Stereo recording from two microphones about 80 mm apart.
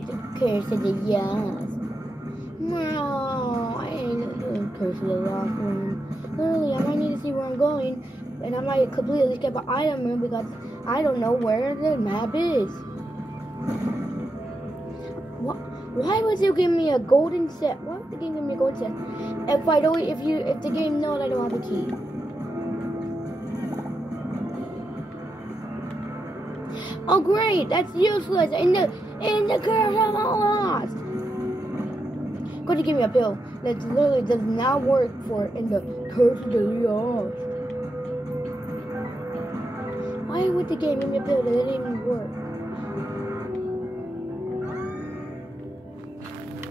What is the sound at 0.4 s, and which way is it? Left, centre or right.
A child's voice, left.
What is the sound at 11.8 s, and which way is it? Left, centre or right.
A woman's voice, left.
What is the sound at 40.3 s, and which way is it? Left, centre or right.
A woman's voice, left.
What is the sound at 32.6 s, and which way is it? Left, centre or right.
A woman's voice, left.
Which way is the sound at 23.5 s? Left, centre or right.
Right.